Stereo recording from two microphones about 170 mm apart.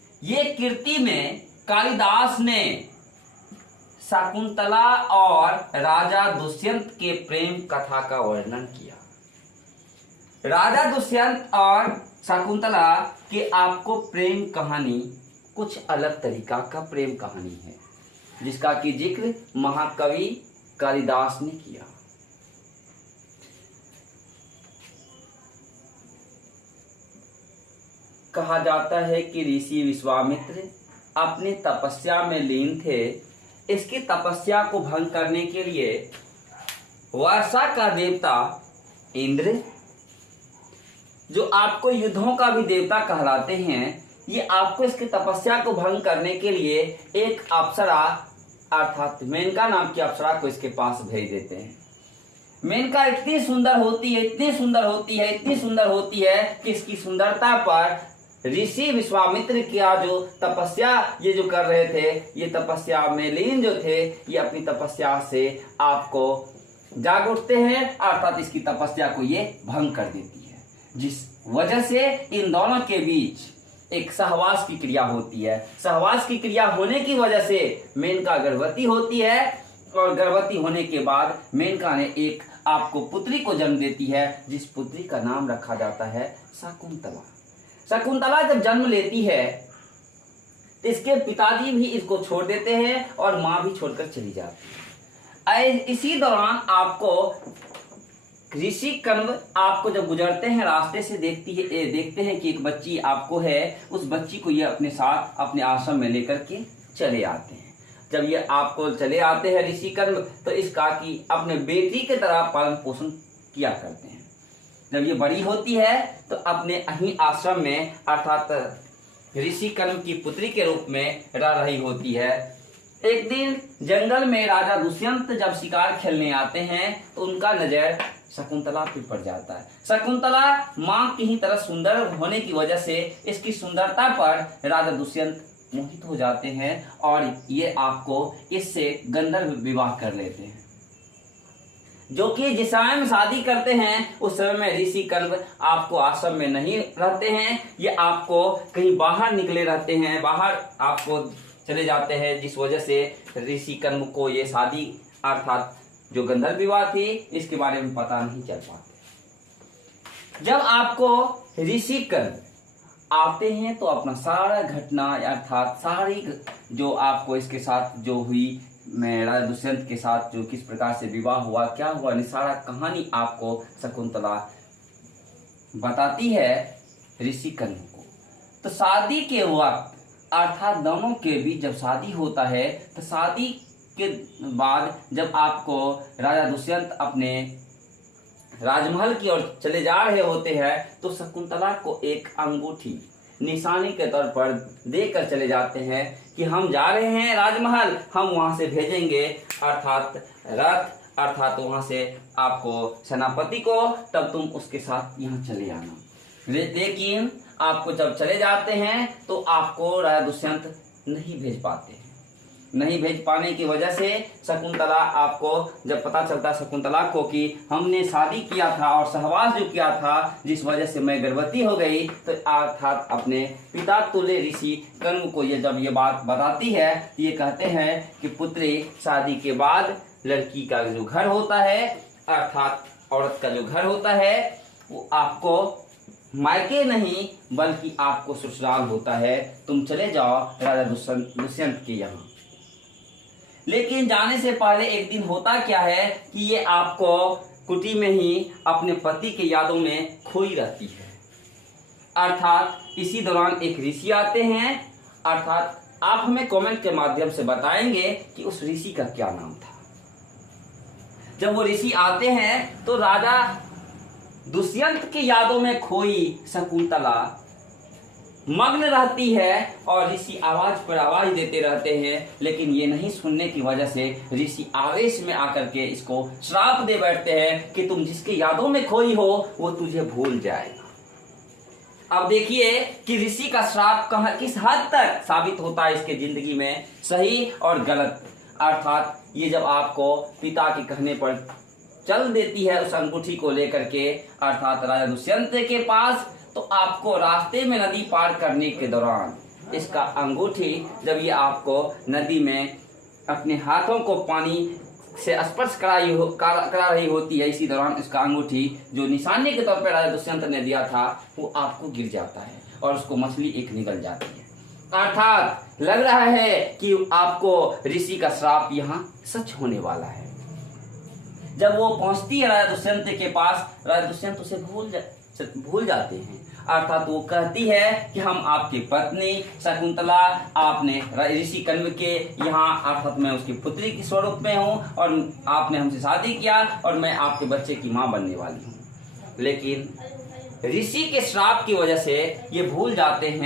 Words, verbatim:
ये कृति में कालिदास ने शकुंतला और राजा दुष्यंत के प्रेम कथा का वर्णन किया। राजा दुष्यंत और शकुंतला के आपको प्रेम कहानी कुछ अलग तरीका का प्रेम कहानी है, जिसका कि जिक्र महाकवि कालिदास ने किया। कहा जाता है कि ऋषि विश्वामित्र अपनी तपस्या में लीन थे। इसकी तपस्या को भंग करने के लिए वर्षा का देवता इंद्र, जो आपको युद्धों का भी देवता कहलाते हैं, ये आपको इसकी तपस्या को भंग करने के लिए एक अप्सरा अर्थात मेनका नाम की अप्सरा को इसके पास भेज देते हैं। मेनका इतनी सुंदर होती है, इतनी सुंदर होती है, इतनी सुंदर होती है कि इसकी सुंदरता पर ऋषि विश्वामित्र की जो तपस्या ये जो कर रहे थे, ये तपस्या में लीन जो थे, ये अपनी तपस्या से आपको जाग उठते हैं, अर्थात इसकी तपस्या को ये भंग कर देती है, जिस वजह से इन दोनों के बीच एक सहवास की क्रिया होती है। सहवास की क्रिया होने की वजह से मेनका गर्भवती होती है और गर्भवती होने के बाद मेनका ने एक आपको पुत्री को जन्म देती है, जिस पुत्री का नाम रखा जाता है शकुंतला। शकुंतला जब जन्म लेती है, इसके पिताजी भी इसको छोड़ देते हैं और मां भी छोड़कर चली जाती है। इसी दौरान आपको ऋषि कण्व आपको जब गुजरते हैं रास्ते से देखती है ए, देखते हैं कि एक बच्ची आपको है, उस बच्ची को ये अपने साथ अपने आश्रम में लेकर के चले आते हैं। जब ये आपको चले आते हैं ऋषि कण्व, तो इसका की अपने बेटी के तरह पालन पोषण किया करते हैं। जब ये बड़ी होती है तो अपने अही आश्रम में अर्थात ऋषि कण्व की पुत्री के रूप में रह रही होती है। एक दिन जंगल में राजा दुष्यंत जब शिकार खेलने आते हैं तो उनका नजर शकुंतला पे पड़ जाता है। शकुंतला मां की ही तरह सुंदर होने की वजह से इसकी सुंदरता पर राजा दुष्यंत मोहित हो जाते हैं और ये आपको इससे गंधर्व विवाह कर लेते हैं, जो कि जिस समय में शादी करते हैं उस समय में ऋषि कण्व आपको आश्रम में नहीं रहते हैं, ये आपको कहीं बाहर निकले रहते हैं, बाहर आपको चले जाते हैं, जिस वजह से ऋषि कण्व को ये शादी अर्थात जो गंधर्व विवाह थी इसके बारे में पता नहीं चल पाते। जब आपको ऋषि कण्व आते हैं तो अपना सारा घटना अर्थात सारी जो आपको इसके साथ जो हुई मैं राजा दुष्यंत के साथ जो किस प्रकार से विवाह हुआ, क्या हुआ, सारा कहानी आपको शकुंतला बताती है ऋषि कण्व को। तो शादी के वक्त अर्थात दोनों के बीच जब शादी होता है तो शादी के बाद जब आपको राजा दुष्यंत अपने राजमहल की ओर चले जा रहे होते हैं तो शकुंतला को एक अंगूठी निशानी के तौर पर देकर चले जाते हैं कि हम जा रहे हैं राजमहल, हम वहां से भेजेंगे अर्थात रथ, अर्थात वहां से आपको सेनापति को, तब तुम उसके साथ यहाँ चले आना। लेकिन आपको जब चले जाते हैं तो आपको राजा दुष्यंत नहीं भेज पाते हैं। नहीं भेज पाने की वजह से शकुंतला, आपको जब पता चलता शकुंतला को कि हमने शादी किया था और सहवास जो किया था जिस वजह से मैं गर्भवती हो गई, तो अर्थात अपने पिता तुल्य ऋषि कण्व को ये जब ये बात बताती है तो ये कहते हैं कि पुत्री, शादी के बाद लड़की का जो घर होता है, अर्थात औरत का जो घर होता है, वो आपको मायके नहीं बल्कि आपको ससुराल होता है। तुम चले जाओ राजा दुष्यंत के यहाँ। लेकिन जाने से पहले एक दिन होता क्या है कि ये आपको कुटी में ही अपने पति के यादों में खोई रहती है। अर्थात इसी दौरान एक ऋषि आते हैं, अर्थात आप हमें कमेंट के माध्यम से बताएंगे कि उस ऋषि का क्या नाम था। जब वो ऋषि आते हैं तो राजा दुष्यंत के यादों में खोई शकुंतला मग्न रहती है और ऋषि आवाज पर आवाज देते रहते हैं, लेकिन ये नहीं सुनने की वजह से ऋषि आवेश में आकर के इसको श्राप दे बैठते हैं कि तुम जिसके यादों में खोई हो वो तुझे भूल जाएगा। अब देखिए कि ऋषि का श्राप कहां किस हद तक साबित होता है इसके जिंदगी में सही और गलत। अर्थात ये जब आपको पिता के कहने पर चल देती है उस अंगूठी को लेकर के अर्थात राजा दुष्यंत के पास, तो आपको रास्ते में नदी पार करने के दौरान इसका अंगूठी जब ये आपको नदी में अपने हाथों को पानी से स्पर्श कराई हो करा, करा रही होती है, इसी दौरान इसका अंगूठी जो निशाने के तौर पर राजा दुष्यंत ने दिया था वो आपको गिर जाता है और उसको मछली एक निकल जाती है। अर्थात लग रहा है कि आपको ऋषि का श्राप यहाँ सच होने वाला है। जब वो पहुंचती है राजा दुष्यंत के पास, राजा दुष्यंत उसे भूल जा, भूल जाते हैं। अर्थात वो कहती है कि हम आपकी पत्नी शकुंतला, आपने ऋषि कण्व के यहाँ, अर्थात मैं उसकी पुत्री के स्वरूप में हूँ और आपने हमसे शादी किया और मैं आपके बच्चे की माँ बनने वाली हूँ। लेकिन ऋषि के श्राप की वजह से ये भूल जाते हैं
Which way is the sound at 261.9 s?
25° left (ahead or behind).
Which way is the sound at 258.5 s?
15° right (ahead or behind).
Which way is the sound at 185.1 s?
20° right (ahead or behind).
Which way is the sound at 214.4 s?
20° right (ahead or behind).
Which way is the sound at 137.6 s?
25° right (ahead or behind).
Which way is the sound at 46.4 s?
10° right (ahead or behind).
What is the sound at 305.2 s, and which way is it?
Speech, centre (ahead or behind).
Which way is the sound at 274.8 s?
25° right (ahead or behind).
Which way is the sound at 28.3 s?
5° right (ahead or behind).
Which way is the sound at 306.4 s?
15° right (ahead or behind).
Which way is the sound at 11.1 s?
25° left (ahead or behind).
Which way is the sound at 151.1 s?
25° left (ahead or behind).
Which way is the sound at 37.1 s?
35° left (ahead or behind).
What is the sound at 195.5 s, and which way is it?
Speech, 15° right (ahead or behind).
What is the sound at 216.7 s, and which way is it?
Speech, centre (ahead or behind).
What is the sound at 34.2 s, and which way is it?
Speech, 20° left (ahead or behind).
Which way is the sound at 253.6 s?
10° right (ahead or behind).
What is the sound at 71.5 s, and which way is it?
Speech, 15° right (ahead or behind).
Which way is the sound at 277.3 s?
25° right (ahead or behind).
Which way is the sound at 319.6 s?
15° right (ahead or behind).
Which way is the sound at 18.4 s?
15° right (ahead or behind).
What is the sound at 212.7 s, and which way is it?
Speech, 20° right (ahead or behind).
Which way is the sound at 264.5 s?
15° left (ahead or behind).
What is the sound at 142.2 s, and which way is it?
A man's voice, 15° right (ahead or behind).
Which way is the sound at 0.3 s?
25° left (ahead or behind).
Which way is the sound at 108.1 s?
10° right (ahead or behind).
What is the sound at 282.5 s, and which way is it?
Speech, 35° left (ahead or behind).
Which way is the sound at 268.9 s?
10° right (ahead or behind).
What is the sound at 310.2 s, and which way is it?
Speech, 30° right (ahead or behind).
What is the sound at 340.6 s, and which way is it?
Speech, 30° left (ahead or behind).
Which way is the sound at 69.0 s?
15° right (ahead or behind).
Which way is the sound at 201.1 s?
40° left (ahead or behind).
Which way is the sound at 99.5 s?
5° right (ahead or behind).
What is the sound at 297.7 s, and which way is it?
Speech, 20° right (ahead or behind).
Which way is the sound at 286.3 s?
20° right (ahead or behind).